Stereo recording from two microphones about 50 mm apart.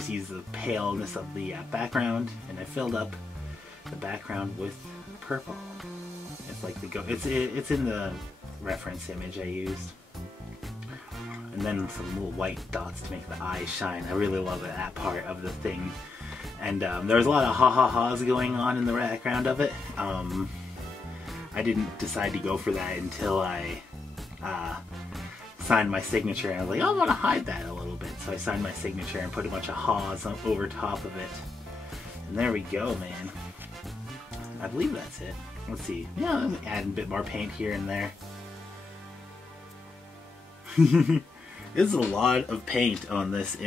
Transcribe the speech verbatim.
sees the paleness of the uh, background, and I filled up the background with purple. It's like the go. It's it, it's in the reference image I used, and then some little white dots to make the eyes shine. I really love that part of the thing, and um, there was a lot of ha ha ha's going on in the background of it. Um, I didn't decide to go for that until I uh, signed my signature, and I was like, oh, I want to hide that a little bit. So I signed my signature and put a bunch of ha's over top of it. And there we go, man. I believe that's it. Let's see. Yeah, let me add a bit more paint here and there. There's a lot of paint on this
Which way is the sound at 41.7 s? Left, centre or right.
Centre.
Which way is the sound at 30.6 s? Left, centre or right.
Centre.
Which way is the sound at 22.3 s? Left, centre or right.
Centre.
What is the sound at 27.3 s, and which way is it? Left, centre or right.
Speech, centre.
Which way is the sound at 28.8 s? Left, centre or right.
Centre.